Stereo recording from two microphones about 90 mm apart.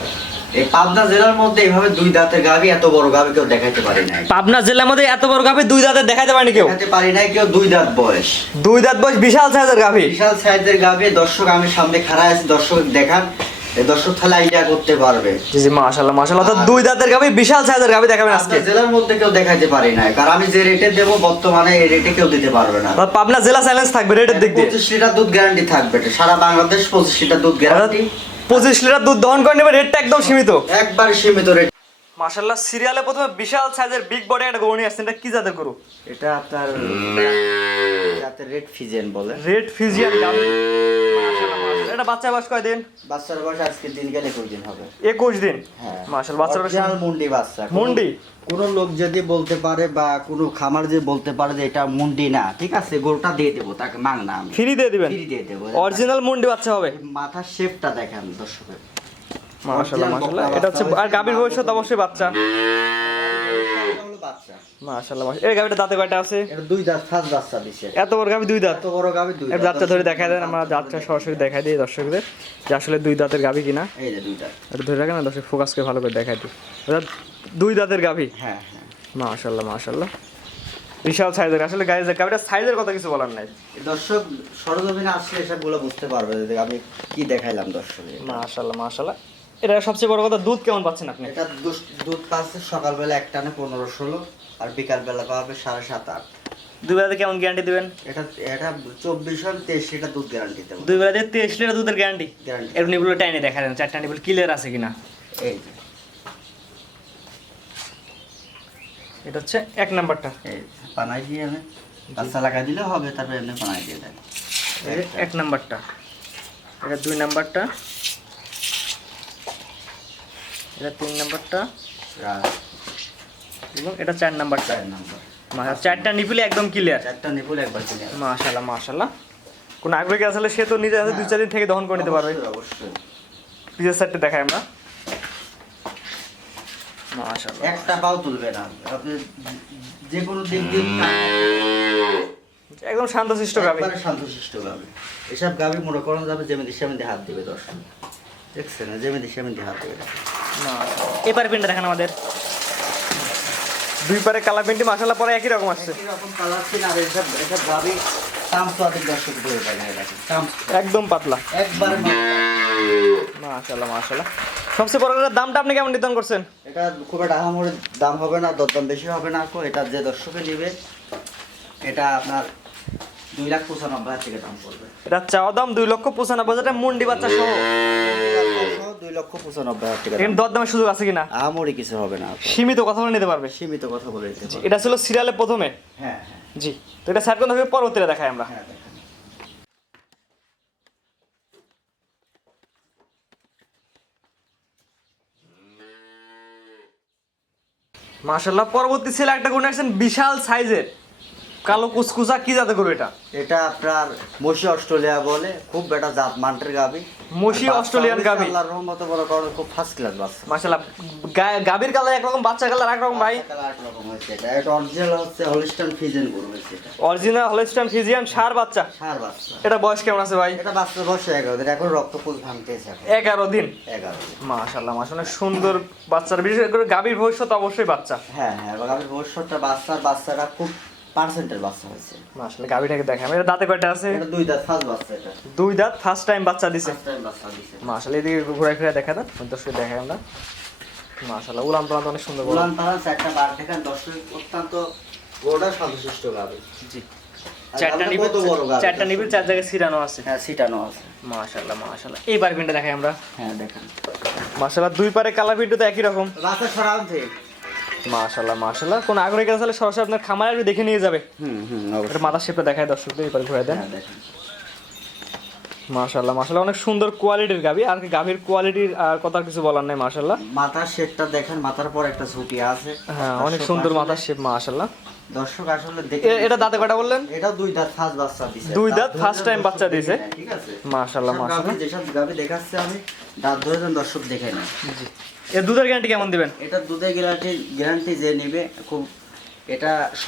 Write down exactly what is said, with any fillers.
এই পাবনা জেলার মধ্যে এভাবে দুই দাঁতের গাভী এত বড় গাভী কেউ দেখাইতে পারে নাই। পাবনা জেলার মধ্যে এত বড় গাভী দুই দাঁতের দেখাইতে পারেনি কেউ। দেখাইতে পারি নাই কেউ। দুই দাঁত বয়স। দুই দাঁত বয়স বিশাল সাইজের গাভী। বিশাল সাইজের গাভী। দর্শক আমি সামনে খাড়া আছি, দর্শক দেখান, এই দর্শক তাহলে আইডিয়া করতে পারবে। জি জি মাশাআল্লাহ মাশাআল্লাহ। তো দুই দাঁতের গাভী বিশাল সাইজের গাভী দেখাবেন আজকে। জেলার মধ্যে কেউ দেখাইতে পারে নাই, কারণ আমি যে রেটে দেব বর্তমানে এই রেটে কেউ দিতে পারবে না। পাবনা জেলা চ্যালেঞ্জ থাকবে রেটের দিক দিয়ে। পঁচিশ লিটার দুধ গ্যারান্টি থাকবে, সারা বাংলাদেশ পঁচিশ লিটার দুধ গ্যারান্টি। পঁচিশ লিটার দুধ দহন করে নেবে, রেটটা একদম সীমিত, একবার সীমিত রেট। মাশাআল্লাহ সিরিয়ালে প্রথমে বিশাল সাইজের বিগ বডি একটা গরু নিয়ে আসছেন। এটা কি জাতের গরু? এটা আপনার জাতের রেড ফিজিয়ান বলে। রেড ফিজিয়ান গাভী। মাশাআল্লাহ মাশাআল্লাহ। এটা বাচ্চা বয়স কয় দিন? বাচ্চার বয়স আজকে দিন গেলে একুশ দিন হবে। একুশ দিন। হ্যাঁ মাশাআল্লাহ। বাচ্চার বয়স মুন্ডি বাচ্চা। মুন্ডি কোন লোক যদি বলতে পারে বা কোন খামার যদি বলতে পারে যে এটা মুন্ডি না, ঠিক আছে, গরুটা দিয়ে দেব তাকে, মাং না ফ্রি দিয়ে দিবেন। ফ্রি দিয়ে দেব। অরিজিনাল মুন্ডি বাচ্চা হবে। মাথার শেপটা দেখেন দর্শক। মাশাআল্লাহ মাশাআল্লাহ। এটা হচ্ছে আর গাভীর ভবিষ্যৎ অবশ্যই বাচ্চা। বাচ্চা মাশাআল্লাহ মাশাআল্লাহ। এই গাভীটা দাঁতে কয়টা আছে? এটা দুই দাঁত, ফার্স্ট বাচ্চা দিছে। এত বড় গাভী দুই দাঁত? এত বড় গাভী দুই দাঁত। এর দাঁতটা ধরে দেখায় দেন, আমরা দাঁতটা সরাসরি দেখাই দিই দর্শকদের যে আসলে দুই দাঁতের গাভী কিনা। এই যে দুই দাঁত। এটা ধরে রাখেন না দর্শক, ফোকাস করে ভালো করে দেখাই দিই। এটা দুই দাঁতের গাভী। হ্যাঁ হ্যাঁ মাশাআল্লাহ মাশাআল্লাহ। বিশাল সাইজের। আসলে গাইস গাভীটা সাইজের কথা কিছু বলার নাই, দর্শক সরজমিনে আসলে এসবগুলো বুঝতে পারবে যে আমি কি দেখাইলাম দর্শক। মাশাআল্লাহ মাশাআল্লাহ। এটা সবচেয়ে বড় কথা, দুধ কেমন পাচ্ছেন আপনি? এটা দুধ পাচ্ছে সকালবেলা এক টানে পনেরো ষোলো, আর বিকালবেলা পাবে সাড়ে সাত আট। দুই বেলাতে কেমন গ্যারান্টি দিবেন? এটা এটা চব্বিশ আর তেইশ লিটার দুধ গ্যারান্টি দেব। দুই বেলাতে তেইশ লিটার দুধের গ্যারান্টি। গ্যারান্টি। এর নিবল টাইনে দেখা দেন, চারটা নিবল ক্লিয়ার আছে কিনা। এই যে এটা হচ্ছে এক নাম্বারটা। এই পানাই দিয়ে আমি বাচ্চা লাগা দিলে হবে, তারপর এমনি পানাই দিয়ে দেন। এই এক নাম্বারটা। এটা দুই নাম্বারটা। এটা তিন নাম্বারটা। এবং এটা চার নাম্বার। চার নাম্বার। মাশাআল্লাহ। চারটা নিপুলে একদম ক্লিয়ার। চারটা নিপুলে একবার ক্লিয়ার। মাশাআল্লাহ মাশাআল্লাহ। কোন আগ্রহী আসলে সে তো নিজে আছে দুই চার দিন থেকে দহন করে নিতে পারবে। অবশ্যই। পিছের সাইডটা দেখাই আমরা। মাশাআল্লাহ। একটা পাও তুলবে না, আপনি যে কোনো দিক দিয়ে একদম শান্তশিষ্ট গাভী। একবারে শান্তশিষ্ট গাভী। এসব গাভী মনে করেন যাবে যেমনি সেমনি হাত দিবে দর্শক। দেখছেন না, যেমনি সেমনি হাত দিবে। মাশাআল্লাহ। এবারে পিনটা দেখেন আমাদের। দুই পারে কালা পিনটি মাশাআল্লাহ পরে একই রকম আসছে। একই রকম কালার ছিল। আর এসব এসব গাভী চামচুয়াদের দর্শক ধরে পাবেন। দেখেন চাম একদম পাতলা, একবারে মাশাআল্লাহ মাশাআল্লাহ। সবচেয়ে বড় কথা, দামটা আপনি কেমন নির্ধারণ করছেন? এটা খুব একটা আহামরি দাম হবে না, দরদাম বেশি হবে না। এটা যে দর্শকে নেবে এটা আপনার দুই লাখ পঁচানব্বই হাজার টাকা দাম পড়বে। এটা চাওয়া দাম দুই লক্ষ পঁচানব্বই হাজার টাকা, মুন্ডি বাচ্চা সহ দুই লক্ষ পঁচানব্বই হাজার টাকা। এর দরদামের সুযোগ আছে কিনা? আহামরি কিছু হবে না, সীমিত কথা বলে নিতে পারবে। সীমিত কথা বলে নিতে পারবে। এটা ছিল সিরিয়ালে প্রথমে। হ্যাঁ হ্যাঁ জি। তো এটা সাইড কোন হবে পরবর্তীতে দেখাই আমরা। হ্যাঁ দেখেন। মাশাআল্লাহ। পরবর্তী ছিল একটা গরু নিয়েছেন বিশাল সাইজের, কালো কুচকুচা। কি জাতের গরু এটা? এটা আপনার মশি অস্ট্রেলিয়া বলে, খুব বেটা জাত মানটের গাবি। মশি অস্ট্রেলিয়ান গাবি। আল্লাহর রহমতে বড় করে খুব ফার্স্ট ক্লাস বাচ্চা। মাশাআল্লাহ। গাবির কালার একরকম, বাচ্চা কালার একরকম ভাই। কালার একরকম হচ্ছে। এটা এটা অরিজিনাল হচ্ছে হলিস্টাইন ফ্রিজিয়ান গরু হচ্ছে এটা। অরিজিনাল হলিস্টাইন ফ্রিজিয়ান ষাঁড় বাচ্চা। ষাঁড় বাচ্চা। এটা বয়স কেমন আছে ভাই? এটা বাচ্চার বয়স এগারো দিন। এখন রক্তপুঞ্জ ভাঙতেছে এখন। এগারো দিন। এগারো দিন। মাশাআল্লাহ মাশাআল্লাহ। সুন্দর বাচ্চার, বিশেষ করে গাবির ভবিষ্যৎ অবশ্যই বাচ্চা। হ্যাঁ হ্যাঁ গাবির ভবিষ্যৎটা বাচ্চার, বাচ্চাটা খুব পার্সেন্টের বাচ্চা হয়েছে। মাশাআল্লাহ। গাবিটাকে দেখাই। এটা দাঁতে কয়টা আছে? এটা দুই দাঁত, ফার্স্ট বাচ্চা। এটা দুই দাঁত, ফার্স্ট টাইম বাচ্চা দিছে। ফার্স্ট টাইম বাচ্চা দিছে। মাশাআল্লাহ। এদিকে ঘুরাই ফিরে দেখা দাও, দর্শক দেখাই আমরা। মাশাআল্লাহ। উলান পালান অনেক সুন্দর। উলান পালান চারটা বার দেখেন দর্শক, অত্যন্ত গোড়া শান্তশিষ্ট গাবি। জি। চারটা নিবি তো বড় গাবি। চারটা নিবি চার জায়গায় সিরানো আছে। হ্যাঁ সিটানো আছে। মাশাআল্লাহ মাশাআল্লাহ। এই বার পিনটা দেখাই আমরা। হ্যাঁ দেখেন। মাশাআল্লাহ। দুই পারে কালার পিনটা তো একই রকম। বাচ্চা ছড়াও থেকে। মাশাআল্লাহ মাশাআল্লাহ। কোন আগ্রহী কাছে তাহলে সরাসরি আপনার খামারে দেখে নিয়ে যাবে। হুম হুম অবশ্যই। মাথার শেপটা দেখায় দর্শকদের, এবারে ঘুরে দেন। হ্যাঁ দেখেন। মাশাআল্লাহ মাশাআল্লাহ। অনেক সুন্দর কোয়ালিটির গাবি। আর কি গাবির কোয়ালিটির আর কথা কিছু বলার নাই। মাশাআল্লাহ। মাথার শেপটা দেখেন, মাথার পর একটা ঝুঁটি আছে। হ্যাঁ অনেক সুন্দর মাথার শেপ। মাশাআল্লাহ। দর্শক আসলে দেখে। এটা দাঁতে কয়টা বললেন? এটা দুই দাঁত, ফার্স্ট বাচ্চা দিয়েছে। দুই দাঁত, ফার্স্ট টাইম বাচ্চা দিয়েছে। ঠিক আছে। মাশাআল্লাহ মাশাআল্লাহ। যেসব গাবি দেখাচ্ছি আমি দাঁত ধরে দেন দর্শক দেখে নেন। জি। এর দুধের গ্যারান্টি কেমন দিবেন? এটা দুধের গ্যারান্টি গ্যারান্টি যে নেবে খুব, এটা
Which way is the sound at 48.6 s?
40° right (ahead or behind).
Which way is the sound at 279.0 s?
10° left (ahead or behind).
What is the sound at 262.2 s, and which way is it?
Speech, 10° left (ahead or behind).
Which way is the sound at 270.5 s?
25° left (ahead or behind).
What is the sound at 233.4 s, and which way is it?
A man's voice, 10° left (ahead or behind).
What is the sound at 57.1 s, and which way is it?
Speech, 10° right (ahead or behind).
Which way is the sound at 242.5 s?
25° right (ahead or behind).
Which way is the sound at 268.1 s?
5° left (ahead or behind).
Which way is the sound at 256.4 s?
35° right (ahead or behind).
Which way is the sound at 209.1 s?
25° right (ahead or behind).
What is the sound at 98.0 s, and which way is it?
Speech, 30° right (ahead or behind).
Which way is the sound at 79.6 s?
25° left (ahead or behind).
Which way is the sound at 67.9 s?
15° left (ahead or behind).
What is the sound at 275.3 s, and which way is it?
Speech, 25° left (ahead or behind).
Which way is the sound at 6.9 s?
15° left (ahead or behind).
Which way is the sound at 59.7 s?
5° left (ahead or behind).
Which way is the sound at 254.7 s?
15° left (ahead or behind).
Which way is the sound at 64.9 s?
15° left (ahead or behind).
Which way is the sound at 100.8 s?
10° left (ahead or behind).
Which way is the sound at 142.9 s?
5° left (ahead or behind).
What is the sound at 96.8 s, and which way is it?
Speech, 5° left (ahead or behind).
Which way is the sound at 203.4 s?
25° right (ahead or behind).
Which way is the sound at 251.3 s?
Centre (ahead or behind).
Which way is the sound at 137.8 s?
25° right (ahead or behind).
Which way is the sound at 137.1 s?
Centre (ahead or behind).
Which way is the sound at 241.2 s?
Centre (ahead or behind).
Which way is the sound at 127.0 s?
20° right (ahead or behind).